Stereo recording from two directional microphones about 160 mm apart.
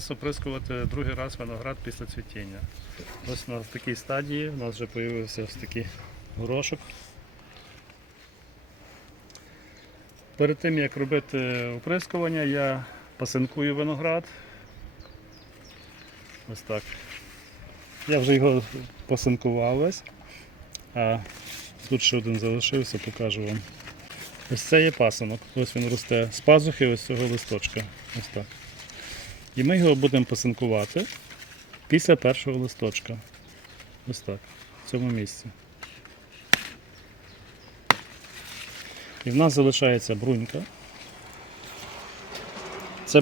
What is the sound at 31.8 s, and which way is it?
Speech, 55° right (ahead or behind).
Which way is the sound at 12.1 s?
25° right (ahead or behind).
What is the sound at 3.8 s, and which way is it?
Speech, 20° right (ahead or behind).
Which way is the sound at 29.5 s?
60° right (ahead or behind).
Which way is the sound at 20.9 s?
70° right (ahead or behind).